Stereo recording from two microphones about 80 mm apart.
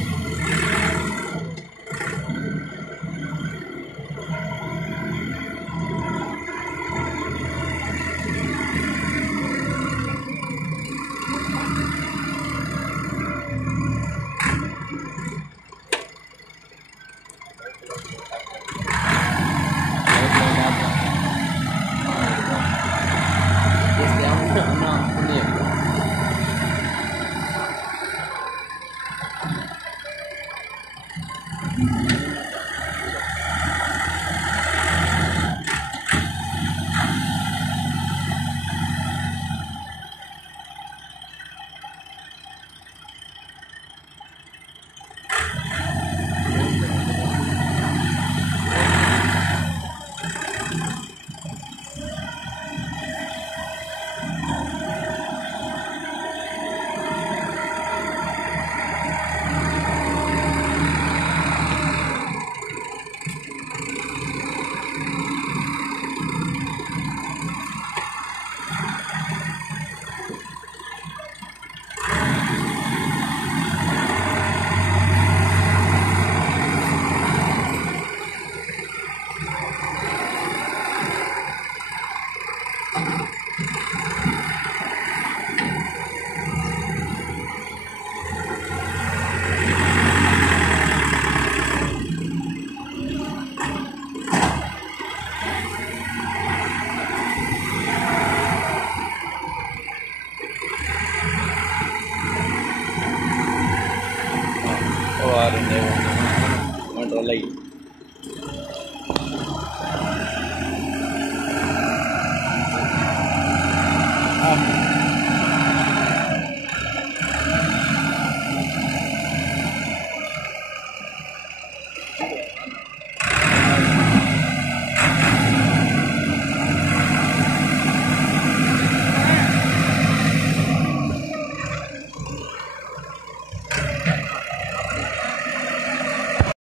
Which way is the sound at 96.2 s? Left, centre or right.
Left.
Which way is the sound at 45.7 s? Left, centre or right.
Left.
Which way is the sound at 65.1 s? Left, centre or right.
Left.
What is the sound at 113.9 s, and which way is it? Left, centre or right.
Vehicle, left.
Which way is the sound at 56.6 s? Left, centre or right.
Left.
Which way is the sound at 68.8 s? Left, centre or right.
Left.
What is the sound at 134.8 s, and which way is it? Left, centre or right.
Vehicle, left.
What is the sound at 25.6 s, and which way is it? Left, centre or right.
Vehicle, left.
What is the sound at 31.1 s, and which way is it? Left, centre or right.
Vehicle, left.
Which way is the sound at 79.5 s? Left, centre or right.
Left.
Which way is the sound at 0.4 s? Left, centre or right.
Left.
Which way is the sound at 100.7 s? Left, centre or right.
Left.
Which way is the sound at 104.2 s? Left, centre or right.
Centre.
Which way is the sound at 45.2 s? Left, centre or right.
Left.